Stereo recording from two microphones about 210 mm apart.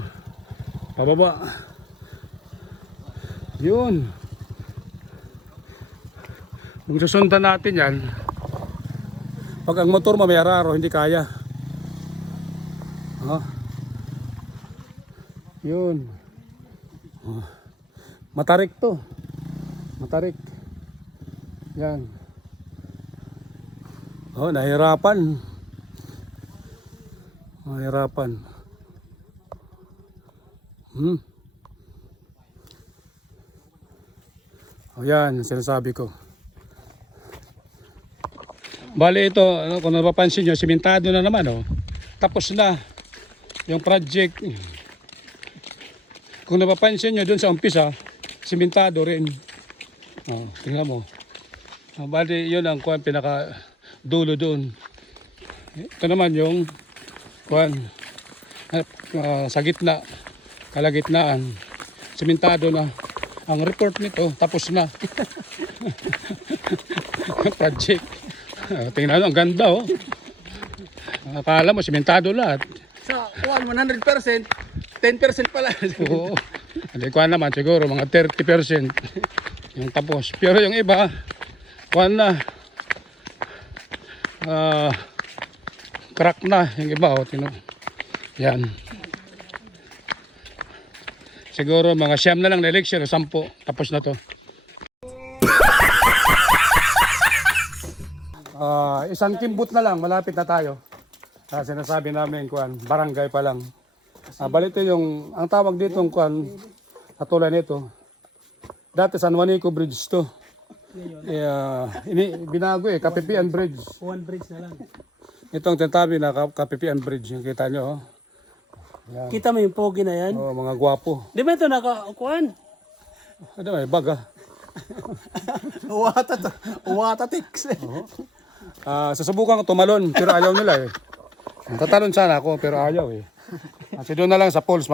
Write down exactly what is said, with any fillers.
Pababa. Yun. Kung susundan natin yan, pag ang motor mo may araro, hindi kaya. Oh. Yun. Oh. Matarik to. Matarik. Yan. Oh, nahirapan. Nahirapan. Hmm. Oh, yan, sinasabi ko. Bale ito, ano, kung napapansin nyo, simentado na naman, oh. Tapos na yung project. Kung napapansin nyo, dun sa umpisa, simentado rin. Oh, tingnan mo. Oh, bale, yun ang kuwan, pinaka dulo dun. Ito naman yung kuwan, uh, sa gitna, kalagitnaan, simentado na. Ang report nito, tapos na. Project. Tingnan mo, ang ganda, oh. Akala mo, simentado lahat. Sa one hundred percent, ten percent pala. Oo. Hindi ko naman, siguro, mga thirty percent. Yung tapos. Pero yung iba, kuwan na. Uh, crack na. Yung iba, oh. Tino. Yan. Siguro, mga siyam na lang na election, sampo. Tapos na to. Uh, isang kimbut na lang, malapit na tayo. Uh, sinasabi namin, kuan, barangay pa lang. Uh, balito yung, ang tawag dito, kuan, katulad nito. Dati San Juanico Bridge to. Uh, ini, binago eh, Kapipian Bridge. One bridge na lang. Itong tinatabi na Kapipian Bridge, yung kita nyo. Oh. Yan. Kita mo yung pogi na yan? Oo, oh, mga gwapo. Di ba ito naka-kuan? Ano ba, baga. Uwata to. Uwata tiks. Oo. Uh, susubukan ko tumalon pero ayaw nila eh. Tatalon sana ako pero ayaw eh. Kasi doon na lang sa poles.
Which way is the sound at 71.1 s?
Centre (ahead or behind).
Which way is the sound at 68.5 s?
15° right (ahead or behind).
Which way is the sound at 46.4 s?
30° left (ahead or behind).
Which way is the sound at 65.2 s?
10° left (ahead or behind).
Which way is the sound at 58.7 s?
25° left (ahead or behind).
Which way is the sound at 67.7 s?
Centre (ahead or behind).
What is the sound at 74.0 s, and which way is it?
Speech, 55° right (ahead or behind).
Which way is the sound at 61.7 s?
10° left (ahead or behind).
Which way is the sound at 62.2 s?
30° left (ahead or behind).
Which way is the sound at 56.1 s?
30° left (ahead or behind).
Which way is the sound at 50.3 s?
45° left (ahead or behind).